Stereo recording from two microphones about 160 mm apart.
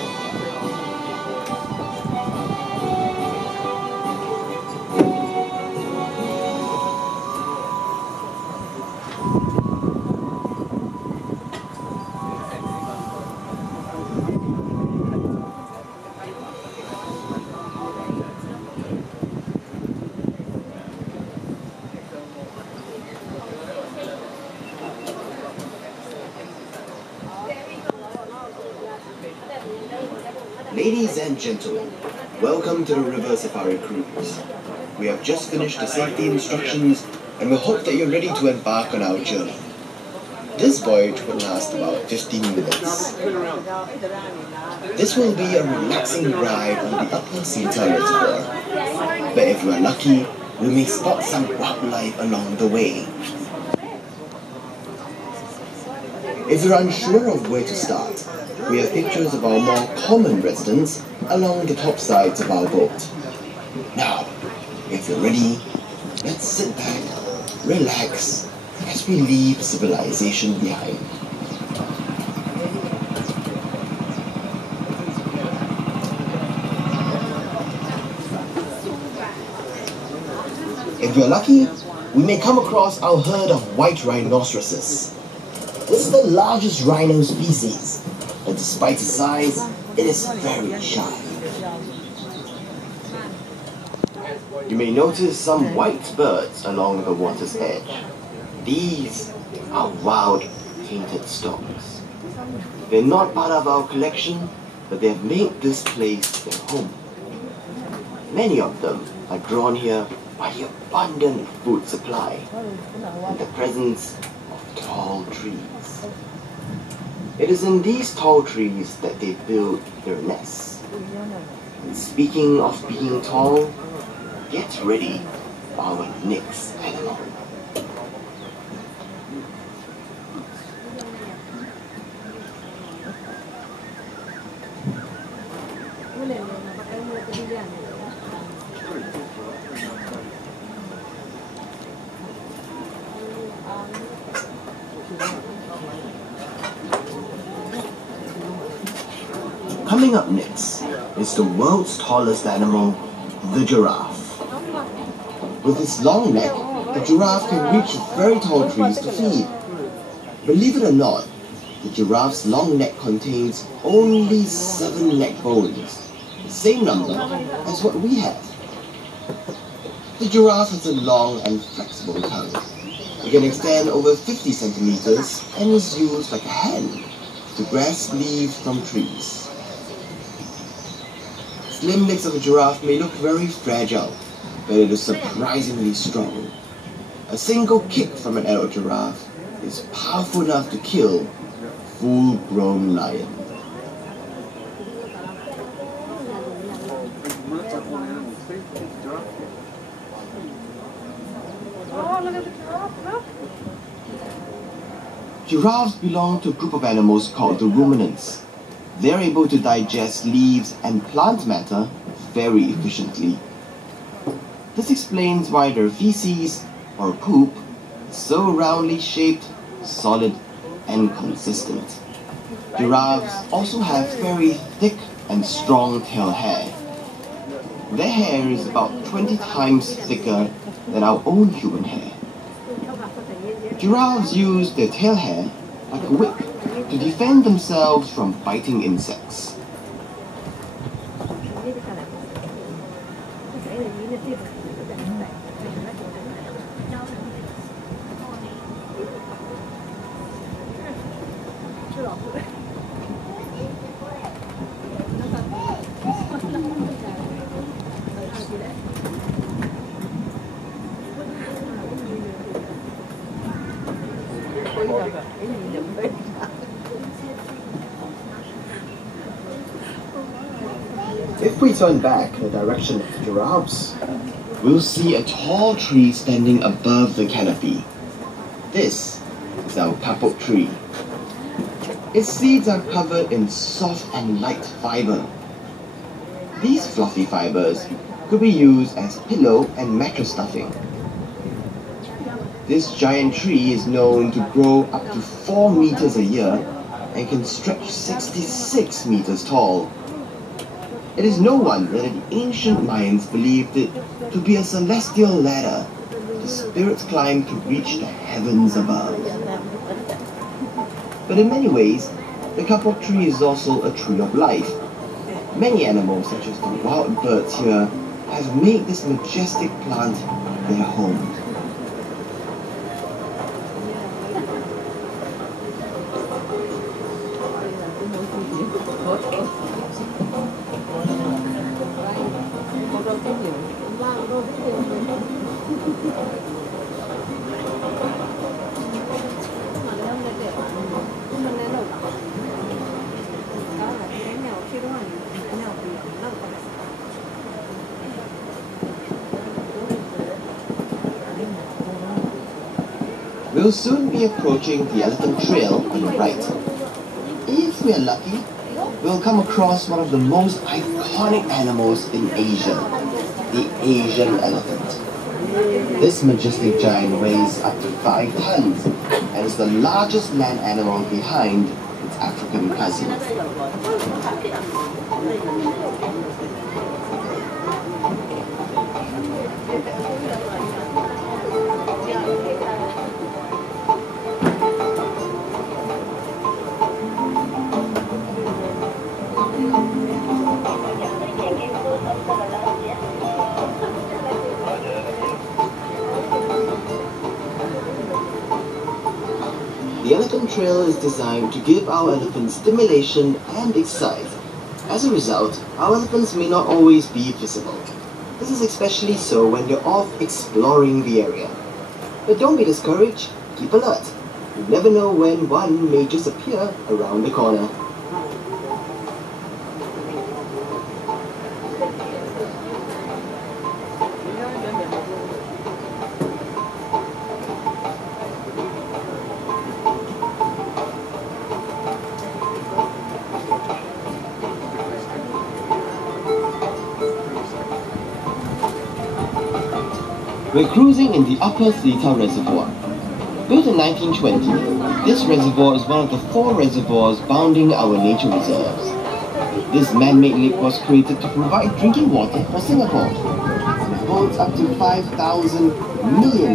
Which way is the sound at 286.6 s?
5° left (ahead or behind).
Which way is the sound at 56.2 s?
Centre (ahead or behind).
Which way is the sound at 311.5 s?
40° right (ahead or behind).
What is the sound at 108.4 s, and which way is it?
Speech, 35° right (ahead or behind).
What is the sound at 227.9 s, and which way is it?
Speech, 5° left (ahead or behind).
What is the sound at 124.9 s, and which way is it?
Speech, 35° right (ahead or behind).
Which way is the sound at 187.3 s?
Centre (ahead or behind).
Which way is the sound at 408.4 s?
Centre (ahead or behind).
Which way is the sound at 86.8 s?
5° left (ahead or behind).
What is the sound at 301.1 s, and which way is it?
Speech, 5° left (ahead or behind).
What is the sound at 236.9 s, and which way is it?
Speech, 5° left (ahead or behind).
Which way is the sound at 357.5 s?
5° left (ahead or behind).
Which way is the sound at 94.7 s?
5° left (ahead or behind).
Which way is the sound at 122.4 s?
35° right (ahead or behind).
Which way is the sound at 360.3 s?
5° left (ahead or behind).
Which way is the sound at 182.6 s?
5° left (ahead or behind).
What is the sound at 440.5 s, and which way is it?
Speech, 5° left (ahead or behind).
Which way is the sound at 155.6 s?
5° left (ahead or behind).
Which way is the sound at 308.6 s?
15° right (ahead or behind).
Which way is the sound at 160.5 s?
5° left (ahead or behind).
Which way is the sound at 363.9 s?
5° left (ahead or behind).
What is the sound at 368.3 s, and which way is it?
Speech, 5° left (ahead or behind).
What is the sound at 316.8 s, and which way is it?
Speech, 20° right (ahead or behind).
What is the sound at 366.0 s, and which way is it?
Speech, 5° left (ahead or behind).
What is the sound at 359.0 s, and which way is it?
Speech, 5° left (ahead or behind).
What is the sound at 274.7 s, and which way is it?
Speech, 5° left (ahead or behind).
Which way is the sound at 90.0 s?
35° right (ahead or behind).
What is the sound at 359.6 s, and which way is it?
A man's voice, 20° right (ahead or behind).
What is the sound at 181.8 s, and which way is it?
Speech, centre (ahead or behind).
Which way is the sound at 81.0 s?
Centre (ahead or behind).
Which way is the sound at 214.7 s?
5° left (ahead or behind).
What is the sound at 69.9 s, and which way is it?
Speech, 5° left (ahead or behind).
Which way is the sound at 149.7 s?
5° left (ahead or behind).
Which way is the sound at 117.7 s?
35° right (ahead or behind).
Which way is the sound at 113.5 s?
40° right (ahead or behind).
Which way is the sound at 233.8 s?
5° left (ahead or behind).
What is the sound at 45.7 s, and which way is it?
Speech, centre (ahead or behind).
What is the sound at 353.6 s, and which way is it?
Speech, 5° left (ahead or behind).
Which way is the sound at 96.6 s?
25° right (ahead or behind).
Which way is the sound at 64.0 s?
5° left (ahead or behind).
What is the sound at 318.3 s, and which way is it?
Speech, 5° left (ahead or behind).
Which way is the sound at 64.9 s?
Centre (ahead or behind).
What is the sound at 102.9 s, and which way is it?
Speech, 40° right (ahead or behind).